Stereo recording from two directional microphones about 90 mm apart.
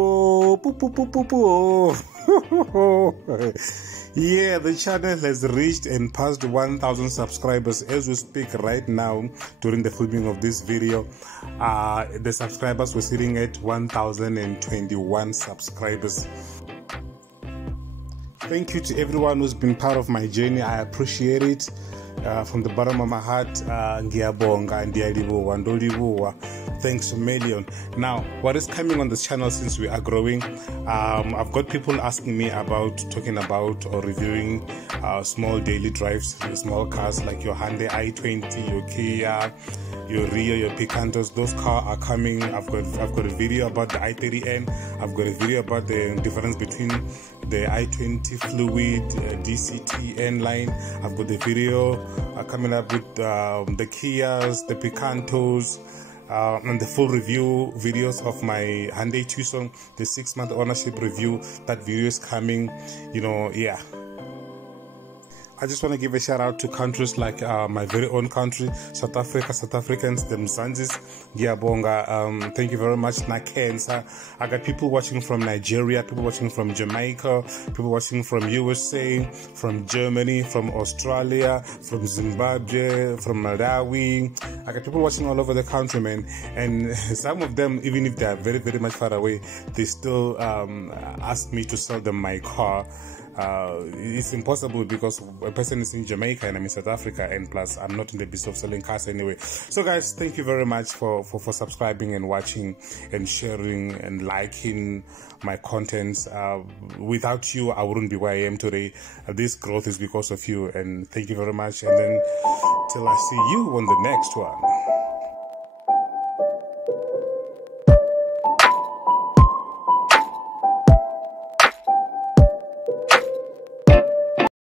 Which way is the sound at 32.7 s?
20° right (ahead or behind).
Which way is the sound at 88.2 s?
40° right (ahead or behind).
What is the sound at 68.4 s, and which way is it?
Speech, 20° right (ahead or behind).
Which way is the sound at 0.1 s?
65° right (ahead or behind).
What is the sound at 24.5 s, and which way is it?
Music, 40° right (ahead or behind).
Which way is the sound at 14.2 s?
35° right (ahead or behind).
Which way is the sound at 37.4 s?
35° right (ahead or behind).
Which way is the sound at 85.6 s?
55° right (ahead or behind).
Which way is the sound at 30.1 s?
15° right (ahead or behind).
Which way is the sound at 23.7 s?
20° right (ahead or behind).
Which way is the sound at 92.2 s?
35° right (ahead or behind).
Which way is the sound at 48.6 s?
20° right (ahead or behind).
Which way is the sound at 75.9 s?
35° right (ahead or behind).